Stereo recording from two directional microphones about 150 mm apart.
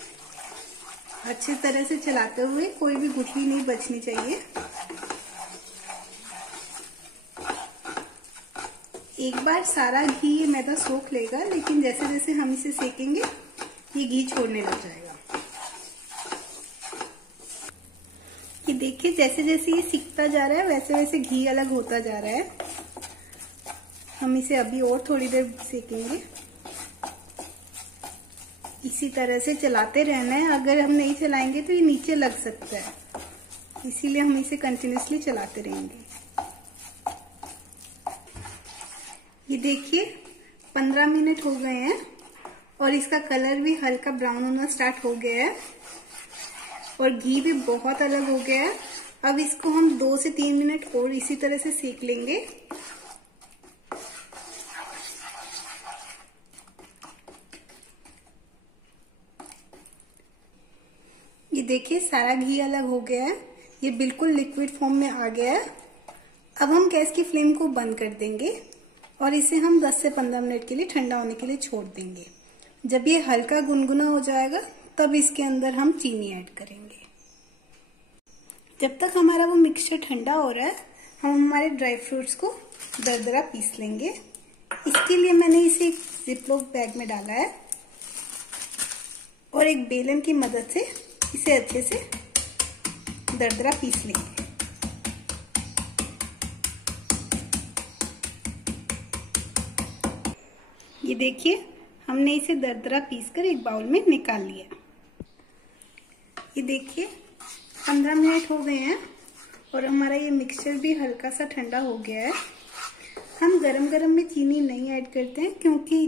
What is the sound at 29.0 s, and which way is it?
A woman's voice, 85° right.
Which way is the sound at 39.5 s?
90° right.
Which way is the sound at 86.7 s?
75° left (ahead or behind).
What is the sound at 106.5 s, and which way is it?
Speech, 70° left (ahead or behind).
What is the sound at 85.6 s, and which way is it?
Speech, 65° left (ahead or behind).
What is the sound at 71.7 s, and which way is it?
A woman's voice, 75° right (ahead or behind).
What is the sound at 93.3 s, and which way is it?
Speech, 65° left (ahead or behind).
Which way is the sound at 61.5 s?
65° right (ahead or behind).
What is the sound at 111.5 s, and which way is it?
A woman's voice, 80° left.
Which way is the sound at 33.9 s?
75° right (ahead or behind).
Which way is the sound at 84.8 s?
75° left (ahead or behind).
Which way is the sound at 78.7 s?
40° left (ahead or behind).